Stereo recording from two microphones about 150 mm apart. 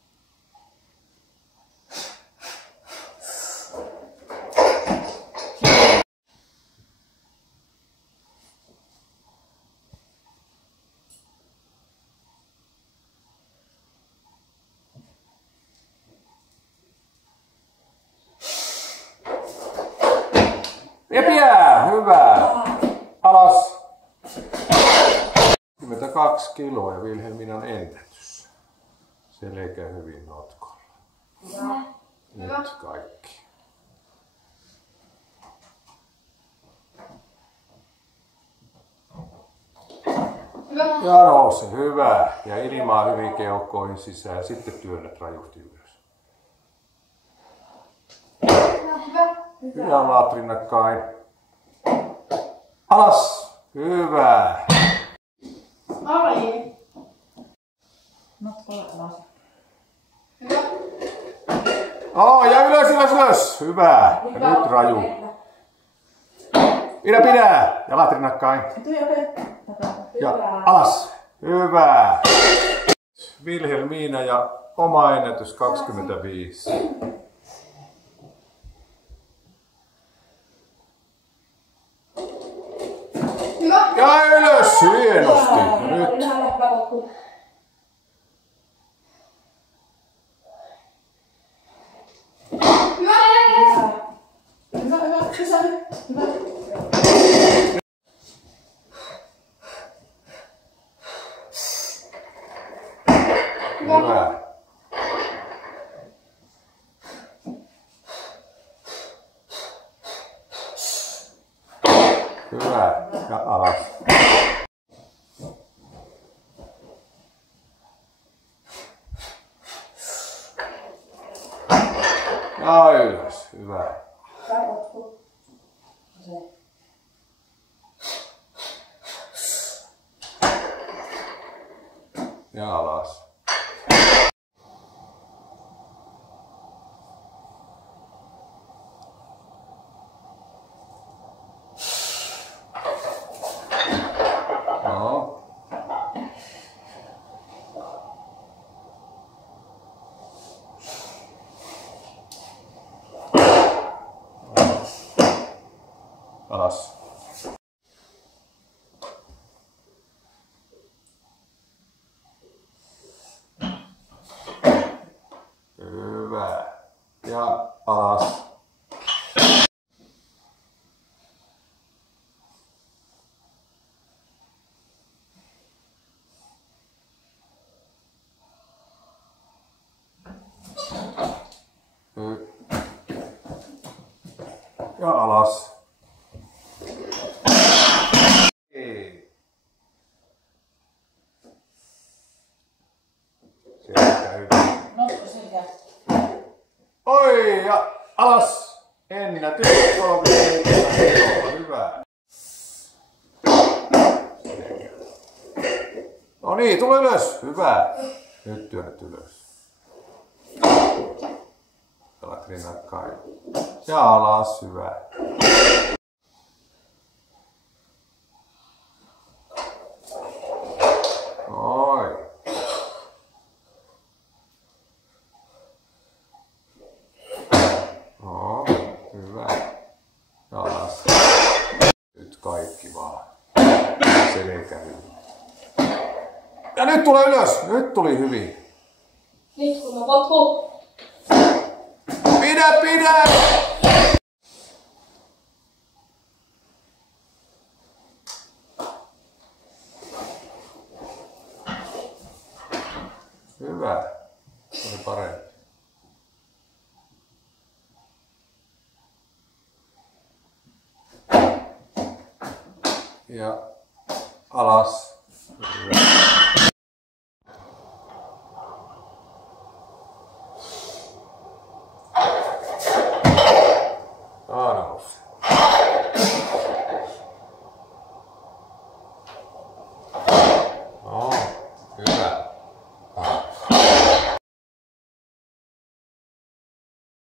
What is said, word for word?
Ja pää, hyvä. Alas. kaksikymmentäkaksi kiloa ja Vilhelminan ennätys. Selkä hyvin notkolla. Nyt kaikki. Hyvä. Ja nouse, hyvä. Ja ilmaa hyvin keuhkoihin sisään. Sitten työnnät rajusti ylös. Hyvä. Ylä rinnakkain. Alas. Hyvä. Ai. Notkolla alas. Hyvä. Oh, ja ylös, ylös, ylös. Hyvä. Ja nyt raju. Pidä, pidä. Jalat rinnakkain. Ja alas. Hyvä. Vilhelmiina ja oma ennätys kaksikymmentäviisi. Ja ylös, hienosti. Nyt. Hyvä. Hyvä. Ja alas. Ja ylös. Hyvä. Ja alas. No. Alas. Hyvä. Ja alas. Ja alas. Oi, ja alas. Ennätys kolmekymmentäseitsemän. Hyvä. No niin, tule ylös. Hyvä. Nyt työnnät ylös. Jalat rinnakkain. Ja alas. Hyvä. Oi. No, hyvä. Ja alas. Nyt kaikki vaan. Selkä hyvin. Ja nyt tulee ylös. Nyt tuli hyvin. Nyt kun mä vatku. Pidä, pidä! Hyvä. Oli parempi. Ja alas. Hyvä.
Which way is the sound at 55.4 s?
Centre (ahead or behind).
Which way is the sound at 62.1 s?
5° right (ahead or behind).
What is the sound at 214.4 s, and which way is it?
A man's voice, centre (ahead or behind).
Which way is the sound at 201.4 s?
10° right (ahead or behind).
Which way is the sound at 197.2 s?
15° right (ahead or behind).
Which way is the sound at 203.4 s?
Centre (ahead or behind).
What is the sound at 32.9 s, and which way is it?
A man's voice, 15° right (ahead or behind).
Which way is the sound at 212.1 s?
10° right (ahead or behind).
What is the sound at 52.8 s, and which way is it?
A man's voice, 10° right (ahead or behind).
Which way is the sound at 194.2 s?
15° right (ahead or behind).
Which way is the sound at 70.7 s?
5° right (ahead or behind).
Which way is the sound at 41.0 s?
10° right (ahead or behind).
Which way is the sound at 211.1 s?
5° left (ahead or behind).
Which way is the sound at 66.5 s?
10° left (ahead or behind).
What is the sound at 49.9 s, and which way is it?
Speech, 10° right (ahead or behind).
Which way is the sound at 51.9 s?
5° left (ahead or behind).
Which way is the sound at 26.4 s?
Centre (ahead or behind).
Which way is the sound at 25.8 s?
5° right (ahead or behind).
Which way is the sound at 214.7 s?
10° right (ahead or behind).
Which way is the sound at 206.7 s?
Centre (ahead or behind).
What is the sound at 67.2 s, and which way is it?
Speech, 15° right (ahead or behind).